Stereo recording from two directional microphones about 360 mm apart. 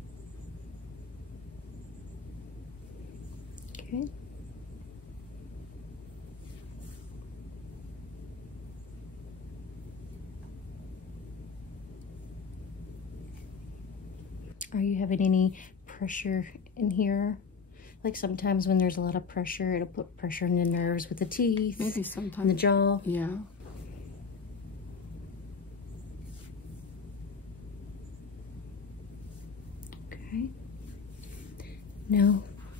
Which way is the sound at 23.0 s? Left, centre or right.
Centre.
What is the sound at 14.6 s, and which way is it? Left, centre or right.
Speech, left.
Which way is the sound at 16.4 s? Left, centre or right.
Left.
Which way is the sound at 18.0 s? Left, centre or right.
Left.